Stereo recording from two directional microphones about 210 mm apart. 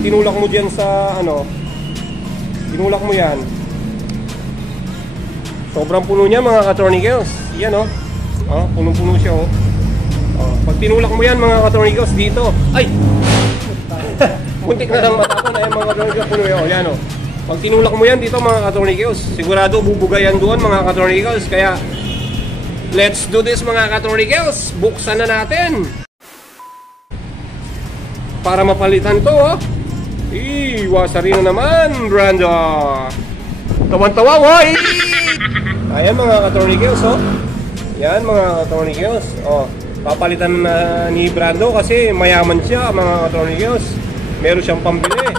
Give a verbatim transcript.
tinulak mo dyan sa ano, tinulak mo yan. Sobrang puno niya mga ka-tornicles. Yan o. Oh. Oh, punong-puno siya o. Oh. Oh, pag tinulak mo yan mga ka-tornicles dito. Ay! Muntik na lang matapon ay mga ka-tornicles puno yan. Oh, yan o. Oh. Pag tinulak mo yan dito mga ka-tornicles, sigurado bubugayan doon mga ka-tornicles. Kaya let's do this mga ka-tornicles. Buksan na natin. Para mapalitan to oh. Iwasari na naman, Brando. Tawan-tawa, woy! Ayan mga ka-tornicles, oh. Yan mga ka-tornicles. Oh, papalitan na ni Brando kasi mayaman siya mga ka-tornicles. Meron siyang pambili.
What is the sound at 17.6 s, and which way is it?
Speech, 20° left (ahead or behind).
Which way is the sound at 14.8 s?
15° left (ahead or behind).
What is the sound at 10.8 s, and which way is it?
Speech, centre (ahead or behind).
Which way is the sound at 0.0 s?
10° left (ahead or behind).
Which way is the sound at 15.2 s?
Centre (ahead or behind).